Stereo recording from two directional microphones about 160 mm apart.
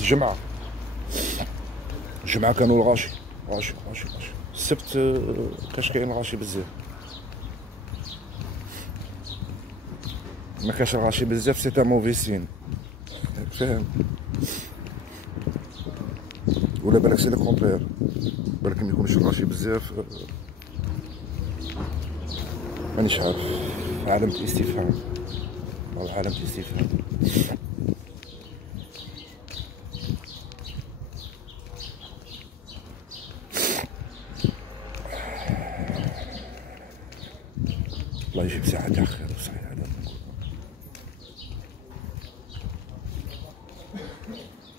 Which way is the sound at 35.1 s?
55° right (ahead or behind).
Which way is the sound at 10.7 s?
55° right (ahead or behind).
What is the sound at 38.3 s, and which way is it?
Bird, 60° right (ahead or behind).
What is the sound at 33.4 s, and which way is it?
Sneeze, 60° right (ahead or behind).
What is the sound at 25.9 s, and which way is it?
Speech, 50° right (ahead or behind).